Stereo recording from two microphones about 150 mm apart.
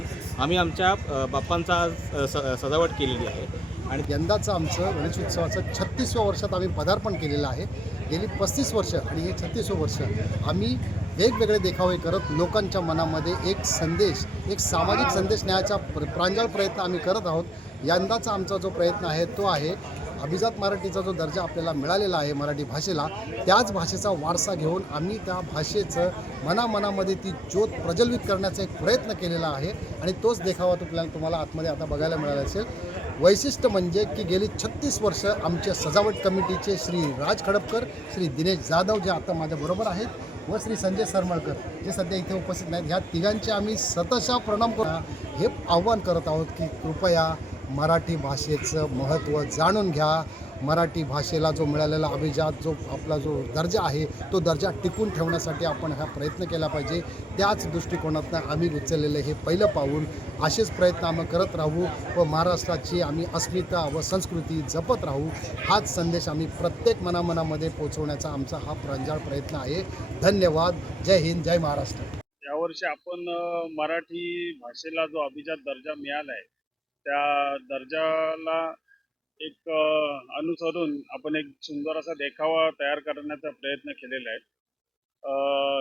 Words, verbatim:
आम्ही आमच्या बाप्पांचा सजावट केलेली आहे आणि यंदाचं आमचं गणेश उत्सवाचं छत्तीसव्या वर्षात आम्ही पदार्पण केलेलं आहे. गेली पस्तीस वर्ष आणि हे छत्तीसवं वर्ष आम्ही वेगवेगळे देखावे करत लोकांच्या मनामध्ये एक संदेश, एक सामाजिक संदेश न्यायाचा प्रांजळ प्रयत्न आम्ही करत आहोत. यंदाचा आमचा जो प्रयत्न आहे तो आहे अभिजात मराठीचा जो दर्जा आपल्याला मिळालेला आहे मराठी भाषेला, त्याच भाषेचा वारसा घेऊन आम्ही त्या भाषेचं मनामनामध्ये ती ज्योत प्रज्वलित करण्याचा एक प्रयत्न केलेला आहे आणि तोच देखावा आपल्याला तुम्हाला आतमध्ये आता बघायला मिळाला असेल. वैशिष्ट्य म्हणजे की गेली छत्तीस वर्ष आमच्या सजावट कमिटीचे श्री राज खडपकर, श्री दिनेश जाधव जे आता माझ्याबरोबर आहेत व श्री संजय सरमळकर जे सध्या इथे उपस्थित नाहीत, ह्या तिघांचे आम्ही शतशः प्रणाम करू हे आव्हान करत आहोत की कृपया मराठी भाषेचं महत्त्व जाणून घ्या. मराठी भाषेला जो मिळालेला अभिजात जो आपला जो दर्जा आहे तो दर्जा टिकून ठेवण्यासाठी आपण हा प्रयत्न केला पाहिजे. त्याच दृष्टिकोनातून आम्ही उचललेलं हे पहिलं पाऊल. असेच प्रयत्न आम्ही करत राहू व महाराष्ट्राची आम्ही अस्मिता व संस्कृती जपत राहू. हाच संदेश आम्ही प्रत्येक मनामनामध्ये पोहोचवण्याचा आमचा हा प्रांजळ प्रयत्न आहे. धन्यवाद. जय हिंद, जय महाराष्ट्र. यावर्षी आपण मराठी भाषेला जो अभिजात दर्जा मिळाला आहे त्या दर्जाला एक अनुसरून आपण एक सुंदर असा देखावा तयार करण्याचा प्रयत्न केलेला आहे.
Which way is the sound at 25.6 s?
40° left (ahead or behind).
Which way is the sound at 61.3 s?
35° left (ahead or behind).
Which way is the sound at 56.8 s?
40° left (ahead or behind).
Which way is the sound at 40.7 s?
35° right (ahead or behind).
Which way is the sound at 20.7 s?
40° left (ahead or behind).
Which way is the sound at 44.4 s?
5° left (ahead or behind).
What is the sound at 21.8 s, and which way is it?
Speech, 40° left (ahead or behind).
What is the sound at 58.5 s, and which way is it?
Speech, 40° left (ahead or behind).